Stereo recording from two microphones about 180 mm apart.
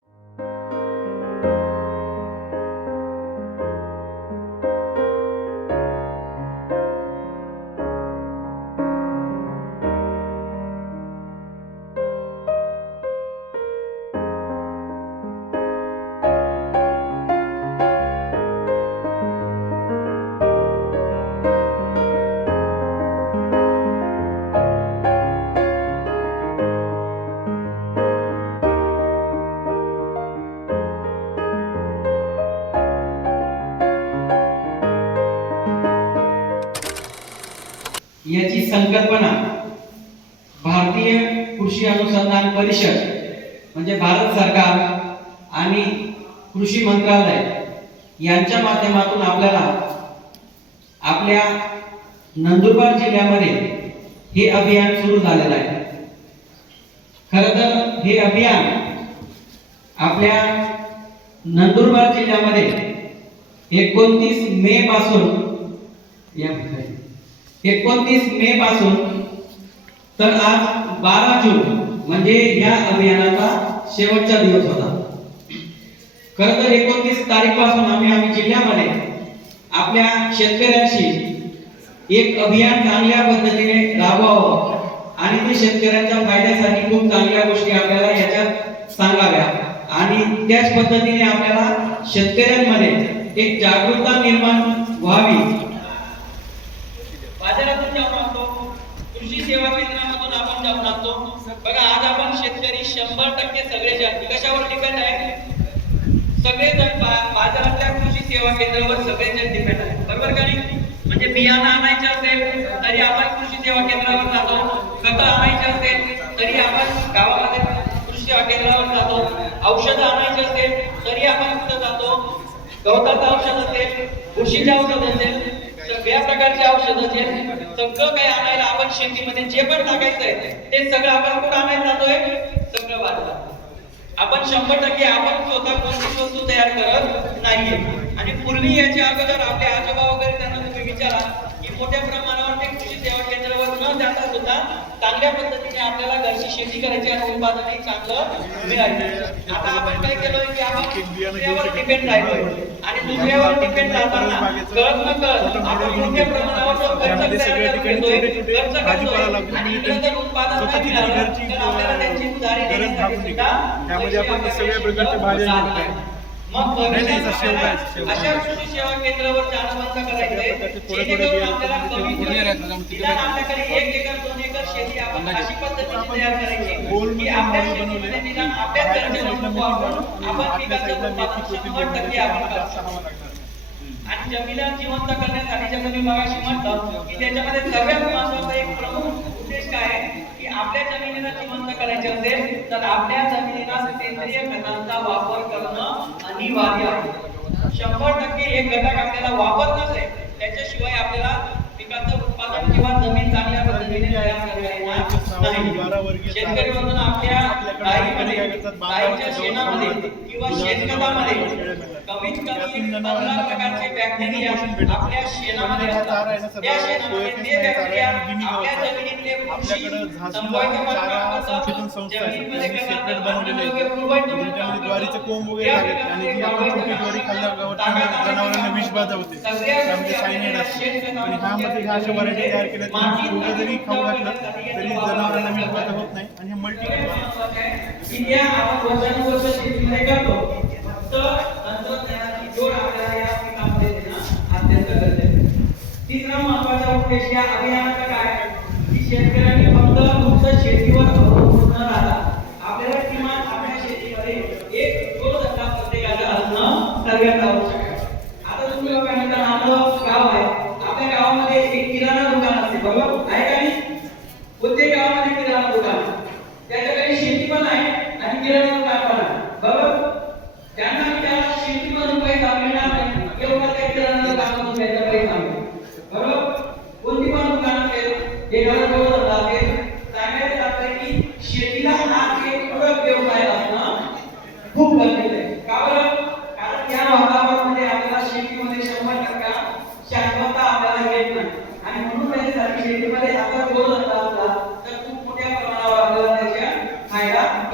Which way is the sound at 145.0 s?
35° right (ahead or behind).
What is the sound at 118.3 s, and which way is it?
Speech, 50° right (ahead or behind).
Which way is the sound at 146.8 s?
30° right (ahead or behind).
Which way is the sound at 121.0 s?
40° right (ahead or behind).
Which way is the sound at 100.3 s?
40° right (ahead or behind).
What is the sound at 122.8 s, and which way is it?
A woman's voice, 40° right (ahead or behind).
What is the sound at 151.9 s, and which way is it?
A woman's voice, centre (ahead or behind).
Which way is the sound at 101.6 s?
45° right (ahead or behind).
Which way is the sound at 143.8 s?
65° right (ahead or behind).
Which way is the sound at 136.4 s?
60° right (ahead or behind).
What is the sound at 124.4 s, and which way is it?
A woman's voice, 40° right (ahead or behind).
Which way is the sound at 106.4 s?
60° right (ahead or behind).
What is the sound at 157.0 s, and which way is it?
A man's voice, 10° right (ahead or behind).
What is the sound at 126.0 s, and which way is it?
A woman's voice, 30° right (ahead or behind).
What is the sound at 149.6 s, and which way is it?
Speech, 25° right (ahead or behind).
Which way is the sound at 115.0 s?
60° right (ahead or behind).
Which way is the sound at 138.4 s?
70° right (ahead or behind).